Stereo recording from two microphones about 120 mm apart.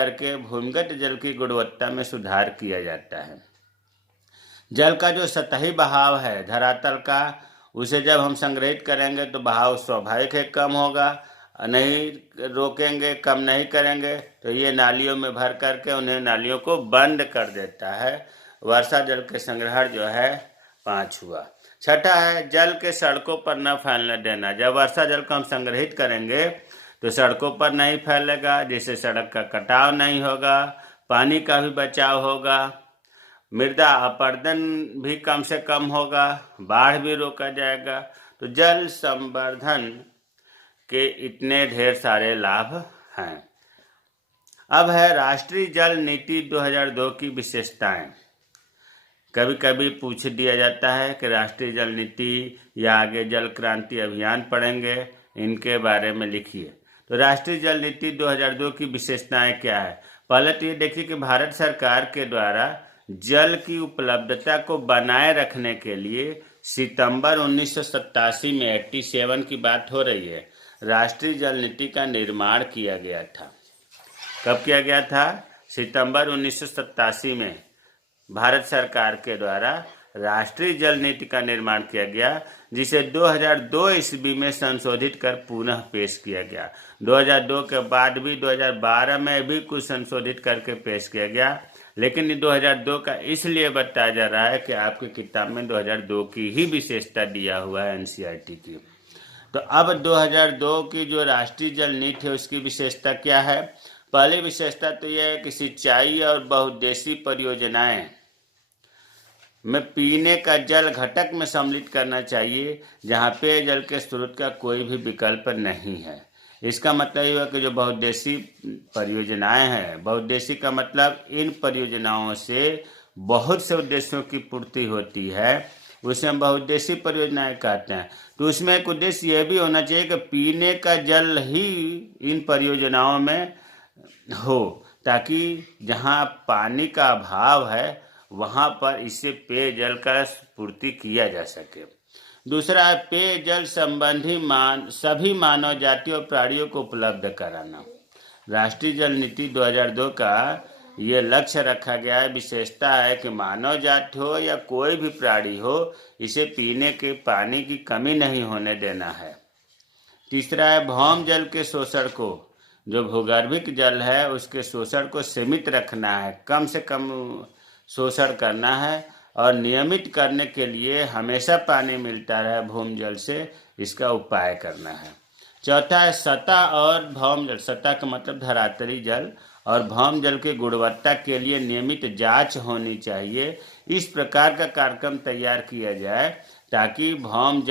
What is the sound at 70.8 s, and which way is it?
Speech, 25° right (ahead or behind).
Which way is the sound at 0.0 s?
35° right (ahead or behind).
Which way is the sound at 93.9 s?
20° right (ahead or behind).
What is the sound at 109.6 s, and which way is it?
Speech, 30° right (ahead or behind).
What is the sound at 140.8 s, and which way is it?
Speech, 25° right (ahead or behind).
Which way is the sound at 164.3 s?
30° right (ahead or behind).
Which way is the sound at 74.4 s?
20° right (ahead or behind).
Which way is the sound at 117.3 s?
30° right (ahead or behind).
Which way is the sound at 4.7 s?
35° right (ahead or behind).